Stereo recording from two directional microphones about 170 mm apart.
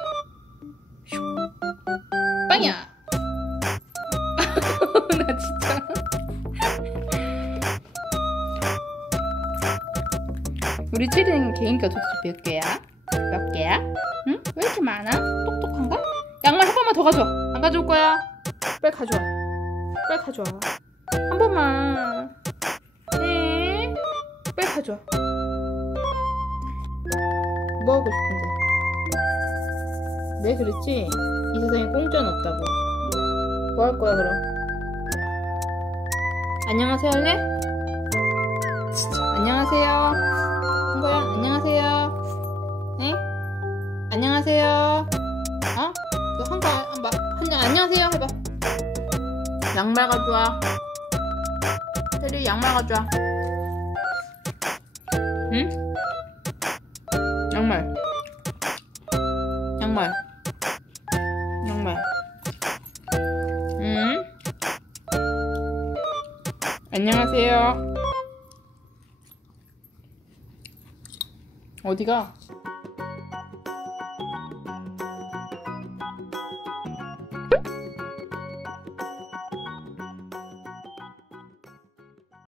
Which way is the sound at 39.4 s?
20° left (ahead or behind).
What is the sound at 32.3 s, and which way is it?
Music, centre (ahead or behind).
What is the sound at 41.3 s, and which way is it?
Music, 20° left (ahead or behind).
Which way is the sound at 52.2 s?
20° left (ahead or behind).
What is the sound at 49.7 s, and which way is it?
Speech, 20° left (ahead or behind).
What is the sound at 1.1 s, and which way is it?
Music, centre (ahead or behind).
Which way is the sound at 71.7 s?
25° left (ahead or behind).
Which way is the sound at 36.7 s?
10° left (ahead or behind).